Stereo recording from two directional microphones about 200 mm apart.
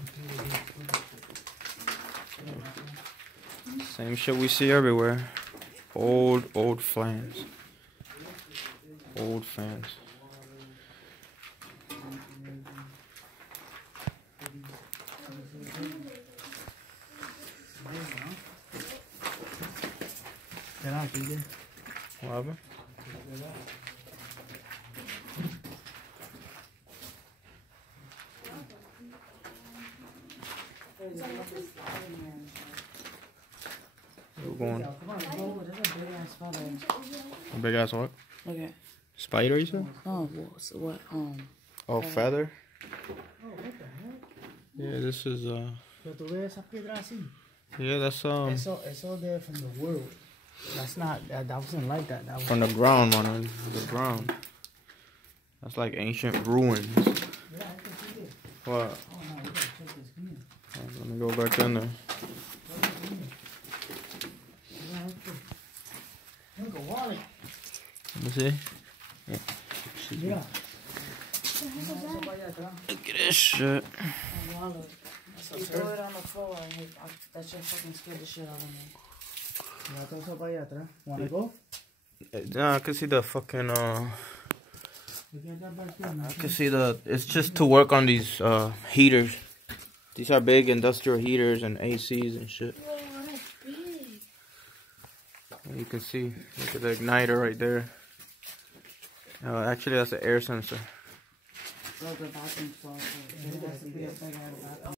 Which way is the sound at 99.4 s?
10° left (ahead or behind).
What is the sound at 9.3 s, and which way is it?
Speech, 20° left (ahead or behind).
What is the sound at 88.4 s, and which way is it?
Speech, 10° left (ahead or behind).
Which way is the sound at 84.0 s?
5° left (ahead or behind).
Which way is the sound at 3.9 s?
15° left (ahead or behind).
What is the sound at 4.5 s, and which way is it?
Speech, centre (ahead or behind).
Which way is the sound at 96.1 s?
Centre (ahead or behind).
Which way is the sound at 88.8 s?
25° left (ahead or behind).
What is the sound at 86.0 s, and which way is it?
Speech, 5° left (ahead or behind).